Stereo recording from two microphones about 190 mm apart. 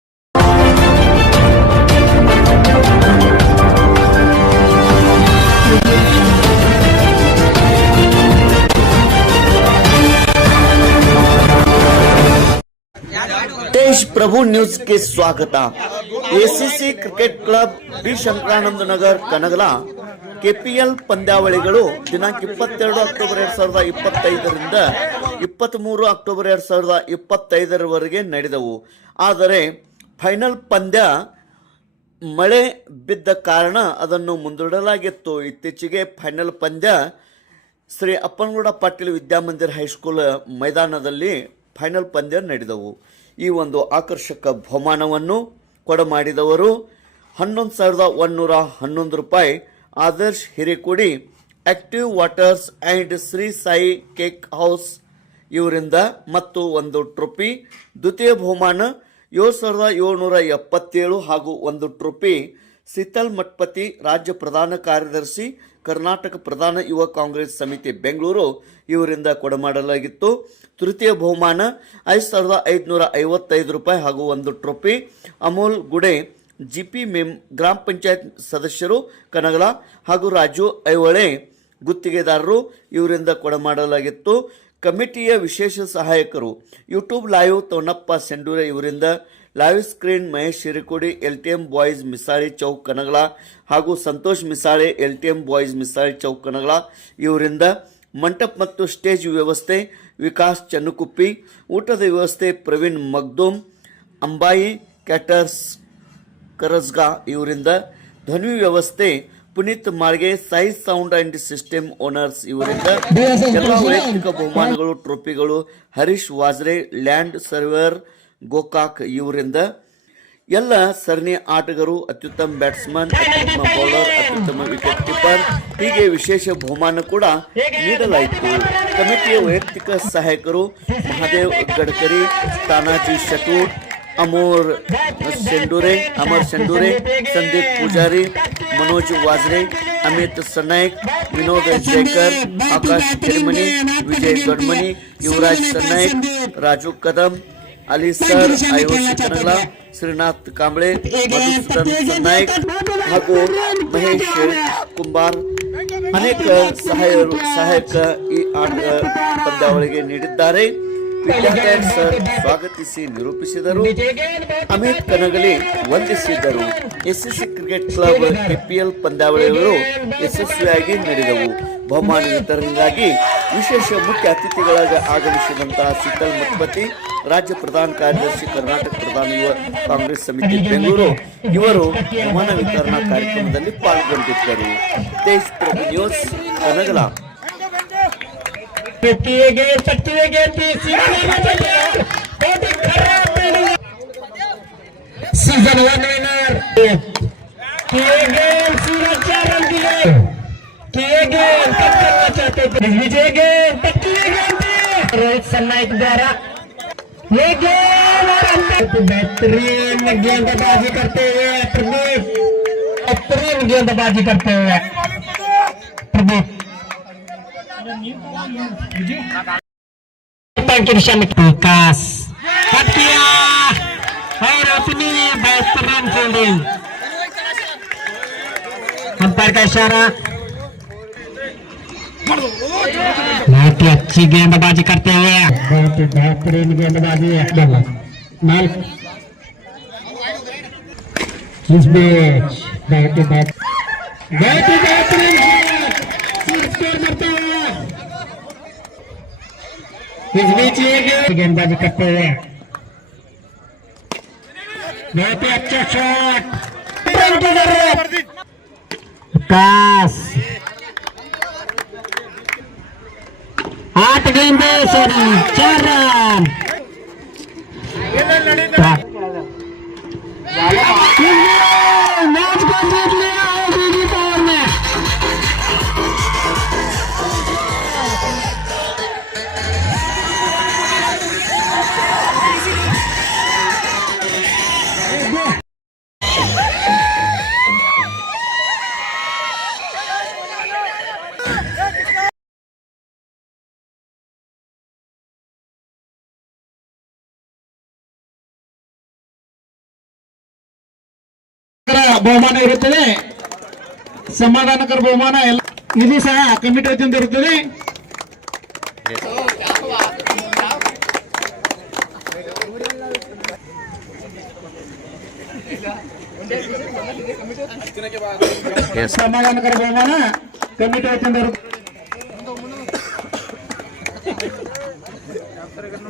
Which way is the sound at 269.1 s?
15° right (ahead or behind).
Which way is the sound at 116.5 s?
40° right (ahead or behind).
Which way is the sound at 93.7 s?
40° right (ahead or behind).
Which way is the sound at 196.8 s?
40° right (ahead or behind).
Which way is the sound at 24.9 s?
15° left (ahead or behind).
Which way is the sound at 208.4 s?
50° right (ahead or behind).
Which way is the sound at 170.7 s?
45° right (ahead or behind).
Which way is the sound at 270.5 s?
70° left (ahead or behind).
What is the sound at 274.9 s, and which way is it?
Music, 10° right (ahead or behind).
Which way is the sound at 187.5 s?
45° right (ahead or behind).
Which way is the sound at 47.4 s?
40° right (ahead or behind).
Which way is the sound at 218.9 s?
15° left (ahead or behind).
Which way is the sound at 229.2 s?
20° left (ahead or behind).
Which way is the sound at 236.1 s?
60° left (ahead or behind).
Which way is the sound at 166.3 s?
30° right (ahead or behind).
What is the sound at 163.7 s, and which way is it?
A man's voice, 55° right (ahead or behind).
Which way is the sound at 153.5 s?
25° left (ahead or behind).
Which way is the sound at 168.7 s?
35° right (ahead or behind).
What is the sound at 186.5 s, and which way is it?
Speech, 45° right (ahead or behind).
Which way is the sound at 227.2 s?
90° left.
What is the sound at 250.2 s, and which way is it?
A man's voice, 60° left (ahead or behind).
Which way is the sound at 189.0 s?
40° right (ahead or behind).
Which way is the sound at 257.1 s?
35° left (ahead or behind).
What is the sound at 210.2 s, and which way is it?
A man's voice, 65° right (ahead or behind).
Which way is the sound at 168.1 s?
60° right (ahead or behind).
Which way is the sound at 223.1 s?
30° left (ahead or behind).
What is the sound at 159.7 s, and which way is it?
Speech, 40° right (ahead or behind).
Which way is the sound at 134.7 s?
40° right (ahead or behind).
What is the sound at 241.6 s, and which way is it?
A man's voice, 65° left (ahead or behind).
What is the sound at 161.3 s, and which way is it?
Speech, 60° right (ahead or behind).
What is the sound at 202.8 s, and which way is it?
A man's voice, 50° right (ahead or behind).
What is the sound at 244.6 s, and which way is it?
A man's voice, 40° left (ahead or behind).